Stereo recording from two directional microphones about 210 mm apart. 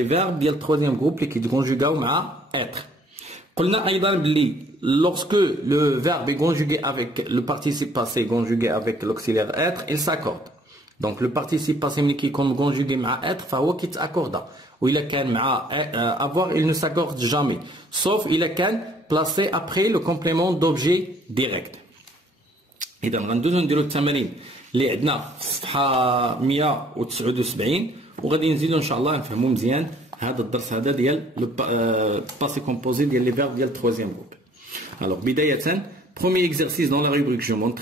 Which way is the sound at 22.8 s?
35° right (ahead or behind).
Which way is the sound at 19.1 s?
20° right (ahead or behind).